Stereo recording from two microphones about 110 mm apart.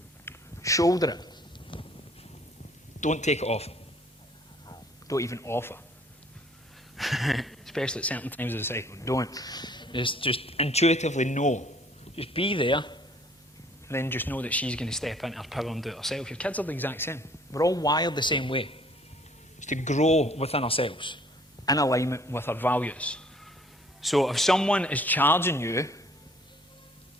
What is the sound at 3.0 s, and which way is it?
A man's voice, 90° left.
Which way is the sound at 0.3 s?
30° left (ahead or behind).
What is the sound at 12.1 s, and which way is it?
Speech, 60° left (ahead or behind).